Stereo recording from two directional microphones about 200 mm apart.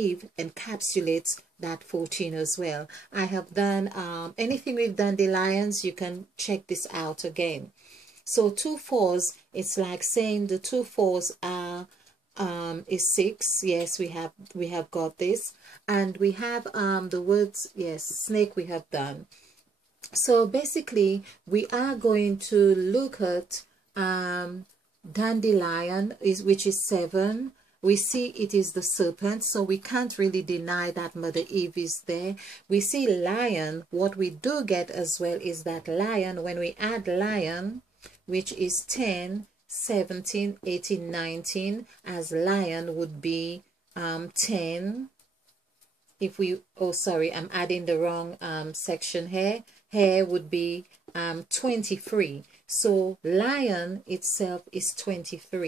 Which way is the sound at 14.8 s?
15° left (ahead or behind).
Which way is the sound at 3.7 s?
10° left (ahead or behind).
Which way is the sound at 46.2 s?
Centre (ahead or behind).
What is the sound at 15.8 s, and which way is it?
Speech, 55° right (ahead or behind).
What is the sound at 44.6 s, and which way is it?
Speech, centre (ahead or behind).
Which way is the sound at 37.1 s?
5° right (ahead or behind).